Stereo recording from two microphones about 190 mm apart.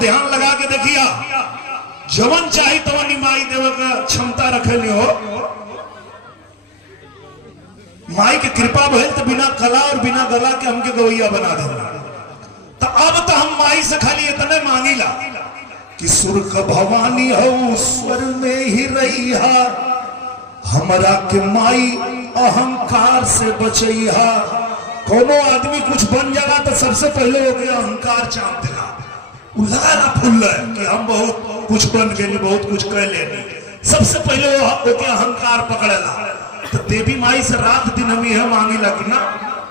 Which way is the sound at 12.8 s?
60° right (ahead or behind).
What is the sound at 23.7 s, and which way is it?
A man's voice, 60° right (ahead or behind).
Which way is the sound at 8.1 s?
60° right (ahead or behind).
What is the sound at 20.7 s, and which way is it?
A man's voice, 60° right (ahead or behind).